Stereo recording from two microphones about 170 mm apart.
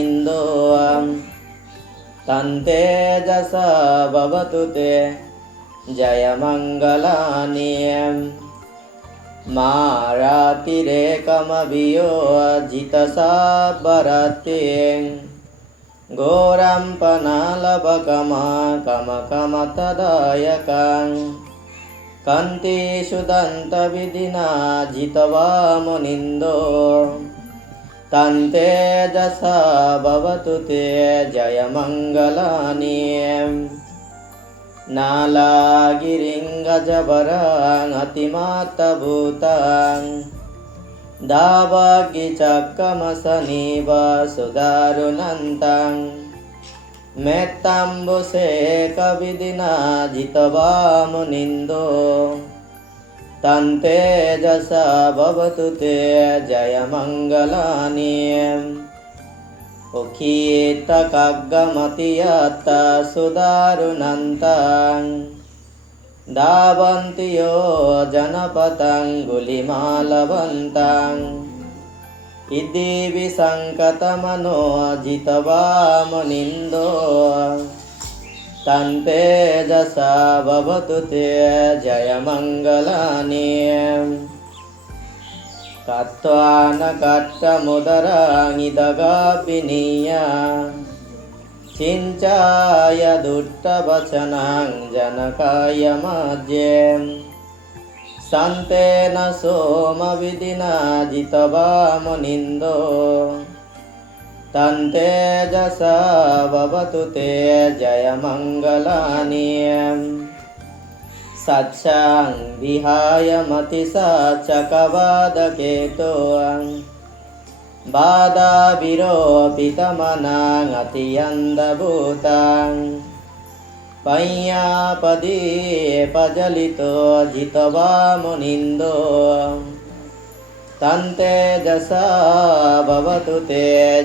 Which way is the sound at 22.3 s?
30° right (ahead or behind).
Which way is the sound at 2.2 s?
35° right (ahead or behind).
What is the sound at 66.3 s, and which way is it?
Mantra, 35° right (ahead or behind).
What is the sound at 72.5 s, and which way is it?
Mantra, 35° right (ahead or behind).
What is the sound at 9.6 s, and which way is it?
Mantra, 30° right (ahead or behind).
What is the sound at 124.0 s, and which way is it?
Mantra, 35° right (ahead or behind).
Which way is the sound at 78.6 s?
30° right (ahead or behind).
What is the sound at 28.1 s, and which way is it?
Mantra, 30° right (ahead or behind).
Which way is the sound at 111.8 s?
35° right (ahead or behind).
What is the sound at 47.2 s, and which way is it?
Mantra, 30° right (ahead or behind).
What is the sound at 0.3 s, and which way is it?
Mantra, 30° right (ahead or behind).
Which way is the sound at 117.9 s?
35° right (ahead or behind).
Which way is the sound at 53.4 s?
35° right (ahead or behind).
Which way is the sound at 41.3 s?
30° right (ahead or behind).